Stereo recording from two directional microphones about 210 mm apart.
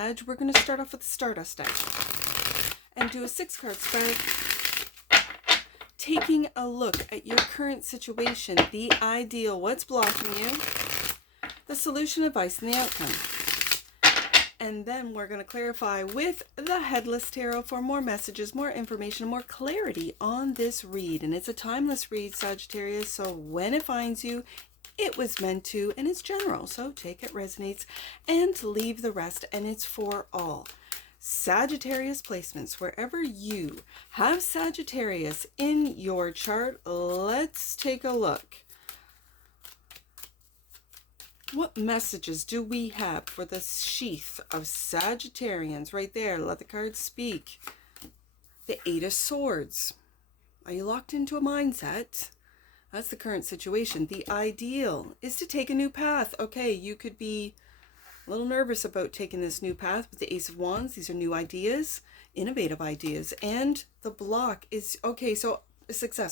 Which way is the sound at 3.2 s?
30° left (ahead or behind).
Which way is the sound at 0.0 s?
30° left (ahead or behind).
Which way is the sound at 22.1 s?
35° left (ahead or behind).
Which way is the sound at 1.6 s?
10° left (ahead or behind).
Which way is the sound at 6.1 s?
30° left (ahead or behind).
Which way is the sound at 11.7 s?
30° left (ahead or behind).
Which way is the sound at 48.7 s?
35° left (ahead or behind).